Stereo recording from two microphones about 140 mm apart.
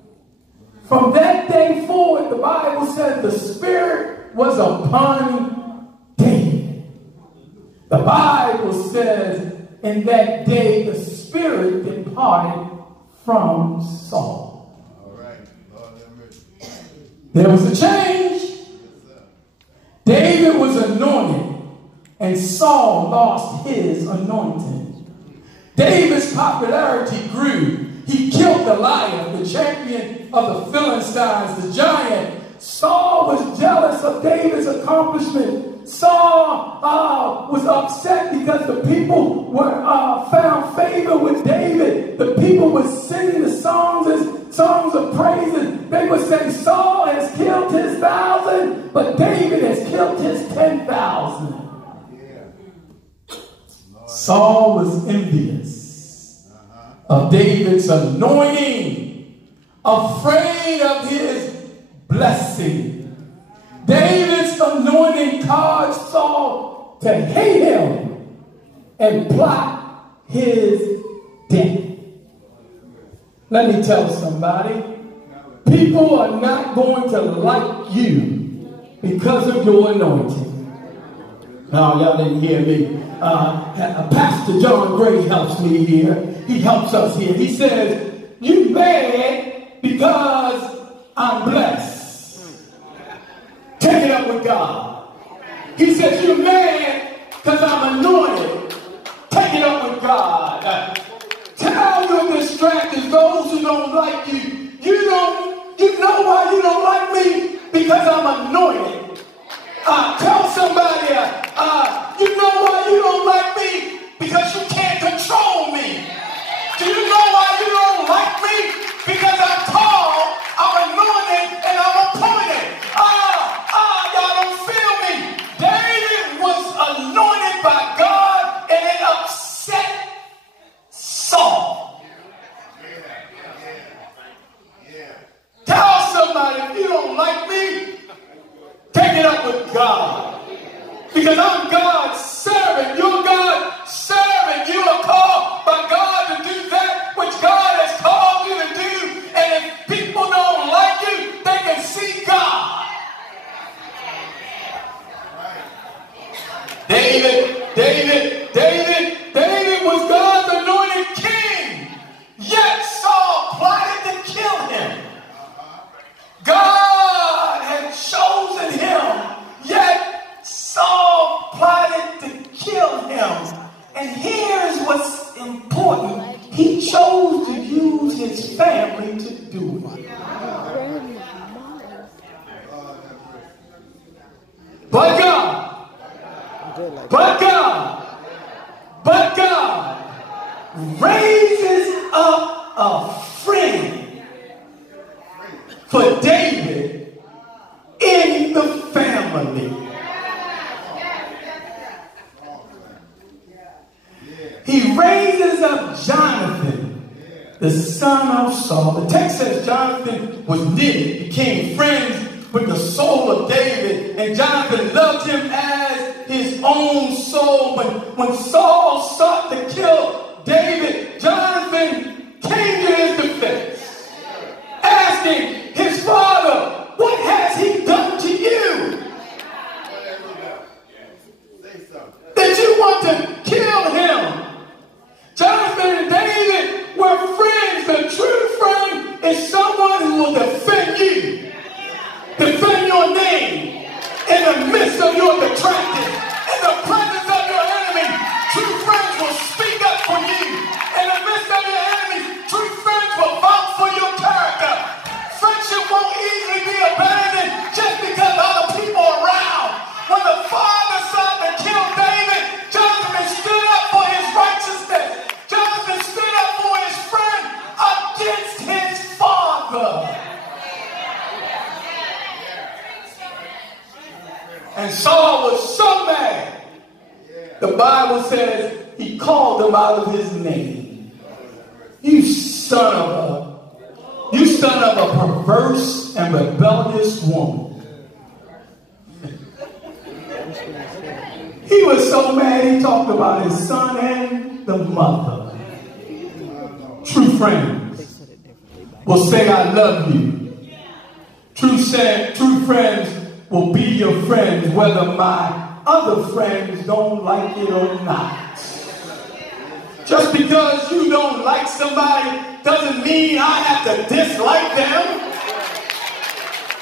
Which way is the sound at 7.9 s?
20° right (ahead or behind).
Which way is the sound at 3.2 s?
25° right (ahead or behind).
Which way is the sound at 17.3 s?
25° right (ahead or behind).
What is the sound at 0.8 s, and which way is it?
A man's voice, 25° right (ahead or behind).